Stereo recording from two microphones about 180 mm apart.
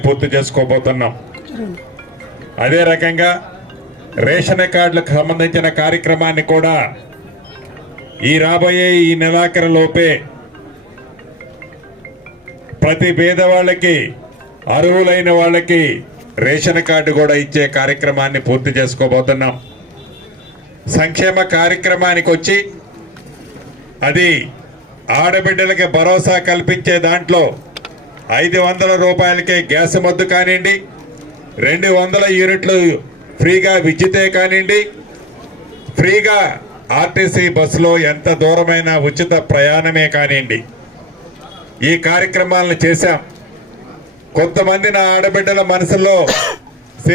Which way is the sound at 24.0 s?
60° right (ahead or behind).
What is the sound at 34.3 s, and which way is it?
A man's voice, 90° right.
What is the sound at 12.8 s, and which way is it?
Speech, 50° right (ahead or behind).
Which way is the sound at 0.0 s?
55° right (ahead or behind).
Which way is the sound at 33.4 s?
75° right (ahead or behind).